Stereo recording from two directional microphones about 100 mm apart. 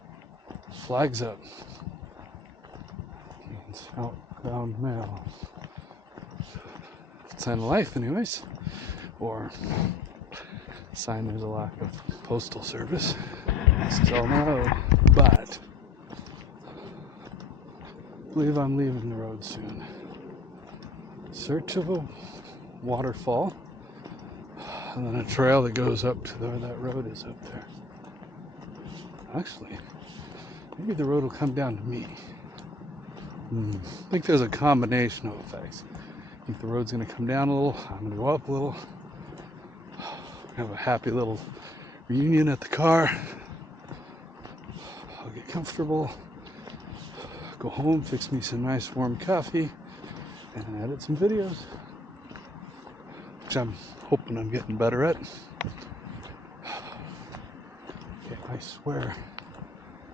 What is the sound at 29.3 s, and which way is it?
Speech, 30° right (ahead or behind).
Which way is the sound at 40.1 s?
30° right (ahead or behind).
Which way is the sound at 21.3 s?
30° right (ahead or behind).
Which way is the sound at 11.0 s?
35° right (ahead or behind).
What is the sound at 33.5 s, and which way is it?
Speech, 40° right (ahead or behind).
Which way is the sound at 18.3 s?
35° right (ahead or behind).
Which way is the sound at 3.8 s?
35° right (ahead or behind).